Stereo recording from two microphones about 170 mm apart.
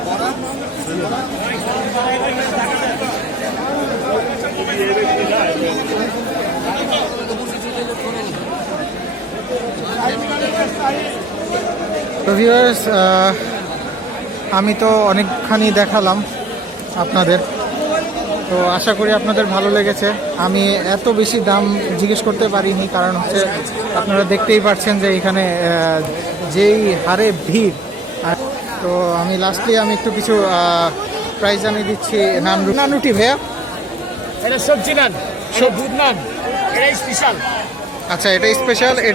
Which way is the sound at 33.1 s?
Centre (ahead or behind).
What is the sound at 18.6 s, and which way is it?
Speech, 10° right (ahead or behind).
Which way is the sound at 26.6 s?
5° left (ahead or behind).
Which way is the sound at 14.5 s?
20° right (ahead or behind).